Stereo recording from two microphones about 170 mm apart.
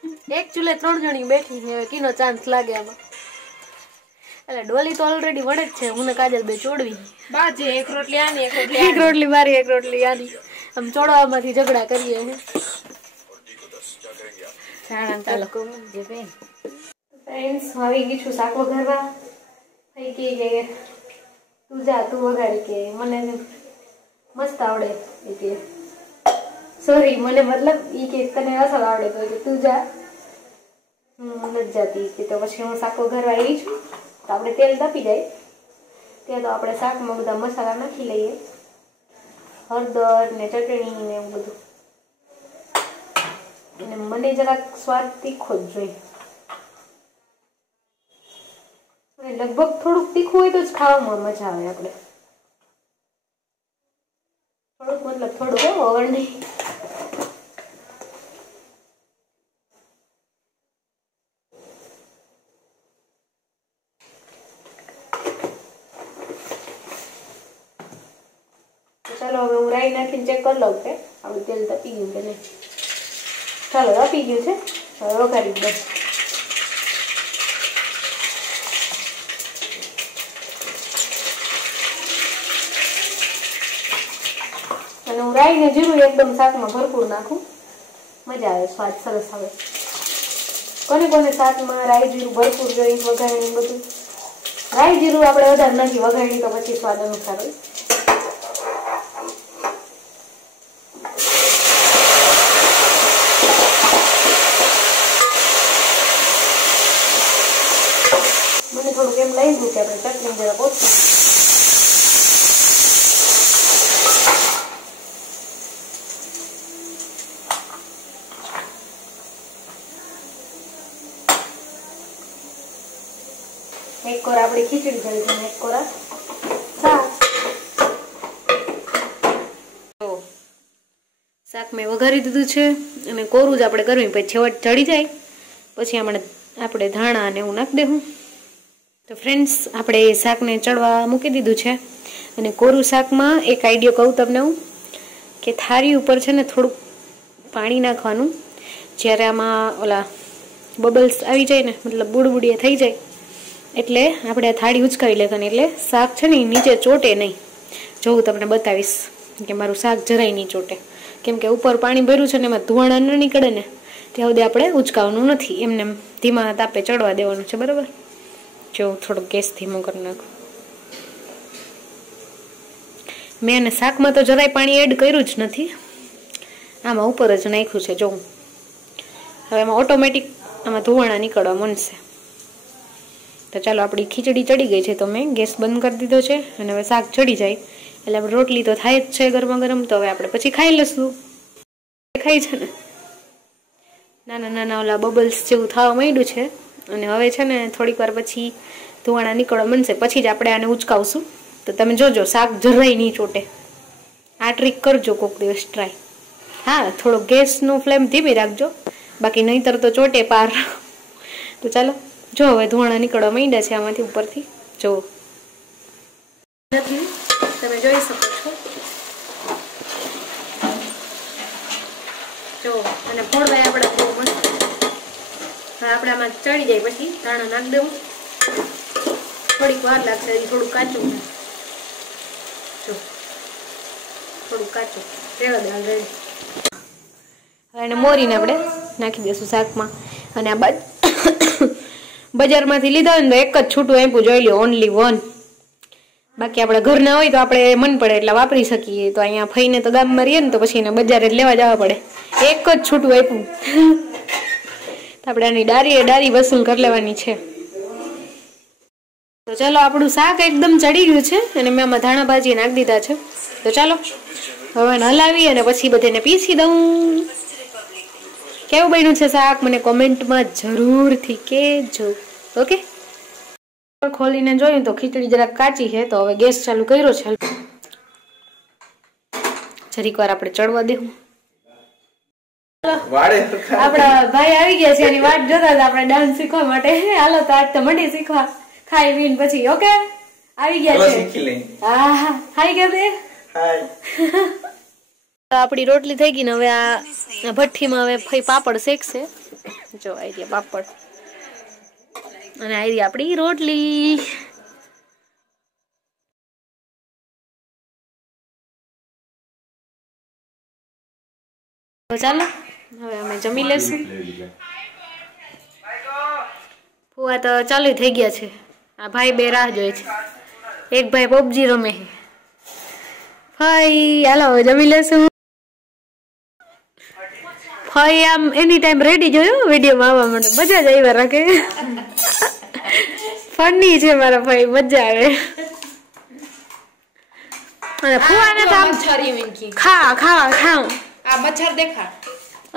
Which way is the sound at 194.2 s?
Centre (ahead or behind).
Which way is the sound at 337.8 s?
5° right (ahead or behind).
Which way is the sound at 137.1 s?
5° right (ahead or behind).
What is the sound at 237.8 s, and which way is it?
A man's voice, centre (ahead or behind).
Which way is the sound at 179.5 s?
Centre (ahead or behind).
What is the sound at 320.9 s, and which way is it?
A woman's voice, 10° left (ahead or behind).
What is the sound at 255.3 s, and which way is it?
Speech, centre (ahead or behind).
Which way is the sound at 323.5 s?
25° left (ahead or behind).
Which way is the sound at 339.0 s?
65° left (ahead or behind).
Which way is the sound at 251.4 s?
Centre (ahead or behind).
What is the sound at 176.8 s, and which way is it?
A woman's voice, centre (ahead or behind).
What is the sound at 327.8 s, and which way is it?
A woman's voice, centre (ahead or behind).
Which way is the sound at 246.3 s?
Centre (ahead or behind).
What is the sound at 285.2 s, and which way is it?
A woman's voice, 10° right (ahead or behind).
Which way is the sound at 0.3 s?
20° right (ahead or behind).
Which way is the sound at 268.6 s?
5° right (ahead or behind).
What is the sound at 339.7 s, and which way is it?
A woman's voice, centre (ahead or behind).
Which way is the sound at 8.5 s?
Centre (ahead or behind).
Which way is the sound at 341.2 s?
70° left (ahead or behind).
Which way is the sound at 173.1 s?
Centre (ahead or behind).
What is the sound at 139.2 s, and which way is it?
Speech, centre (ahead or behind).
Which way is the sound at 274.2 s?
5° right (ahead or behind).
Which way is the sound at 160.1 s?
Centre (ahead or behind).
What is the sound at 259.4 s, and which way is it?
A woman's voice, 5° right (ahead or behind).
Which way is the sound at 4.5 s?
20° right (ahead or behind).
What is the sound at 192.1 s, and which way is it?
Speech, 5° right (ahead or behind).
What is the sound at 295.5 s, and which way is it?
Speech, 5° right (ahead or behind).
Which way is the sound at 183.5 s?
Centre (ahead or behind).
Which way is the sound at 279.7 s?
Centre (ahead or behind).